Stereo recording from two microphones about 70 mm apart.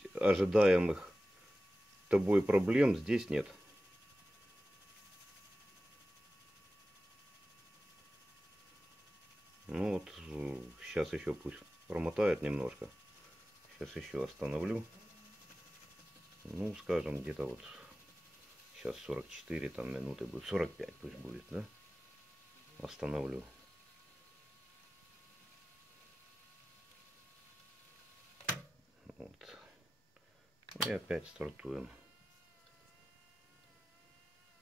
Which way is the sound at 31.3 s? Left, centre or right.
Centre.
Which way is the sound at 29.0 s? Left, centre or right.
Centre.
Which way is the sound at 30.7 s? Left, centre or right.
Centre.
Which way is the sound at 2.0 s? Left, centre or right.
Centre.